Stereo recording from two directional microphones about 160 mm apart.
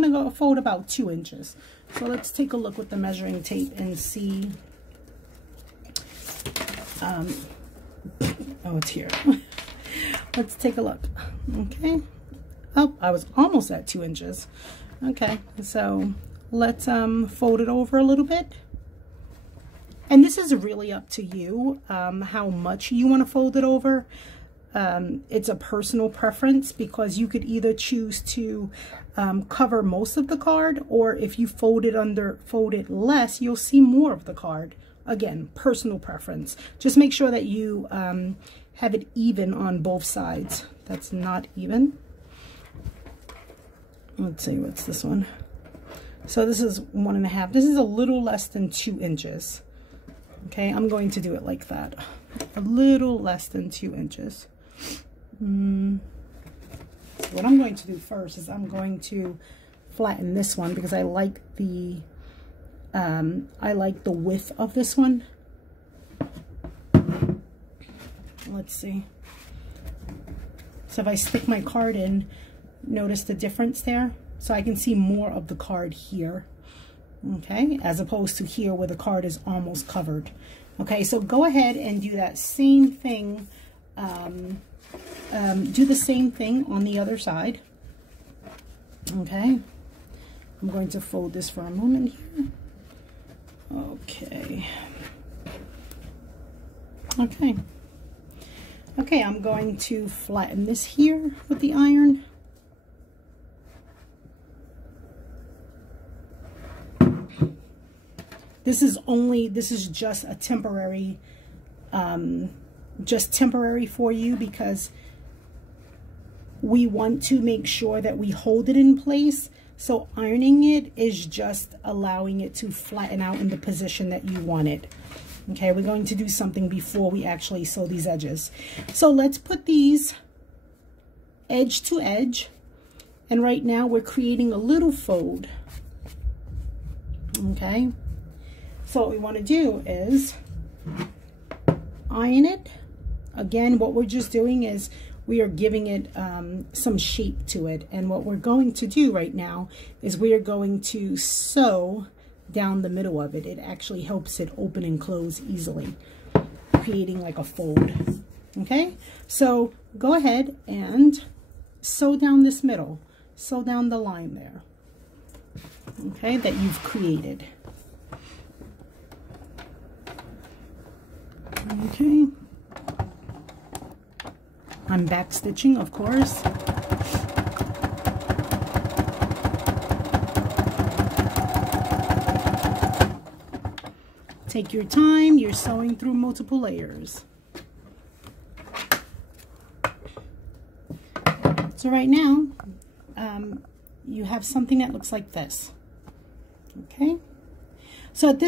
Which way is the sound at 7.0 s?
45° right (ahead or behind).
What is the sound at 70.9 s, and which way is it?
A woman's voice, 45° right (ahead or behind).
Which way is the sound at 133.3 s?
35° right (ahead or behind).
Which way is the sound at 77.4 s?
40° right (ahead or behind).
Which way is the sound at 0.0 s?
35° right (ahead or behind).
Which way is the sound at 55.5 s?
50° right (ahead or behind).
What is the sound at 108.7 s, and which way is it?
A woman's voice, 35° right (ahead or behind).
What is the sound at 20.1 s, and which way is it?
Speech, 45° right (ahead or behind).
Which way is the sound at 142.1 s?
30° right (ahead or behind).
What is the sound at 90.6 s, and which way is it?
A woman's voice, 35° right (ahead or behind).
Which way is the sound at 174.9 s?
45° right (ahead or behind).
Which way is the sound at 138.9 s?
40° right (ahead or behind).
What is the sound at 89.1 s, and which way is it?
A woman's voice, 35° right (ahead or behind).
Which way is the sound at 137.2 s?
35° right (ahead or behind).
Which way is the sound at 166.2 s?
40° right (ahead or behind).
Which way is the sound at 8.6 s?
45° right (ahead or behind).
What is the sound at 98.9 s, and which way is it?
A woman's voice, 50° right (ahead or behind).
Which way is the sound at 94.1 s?
40° right (ahead or behind).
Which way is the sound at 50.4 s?
45° right (ahead or behind).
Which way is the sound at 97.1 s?
35° right (ahead or behind).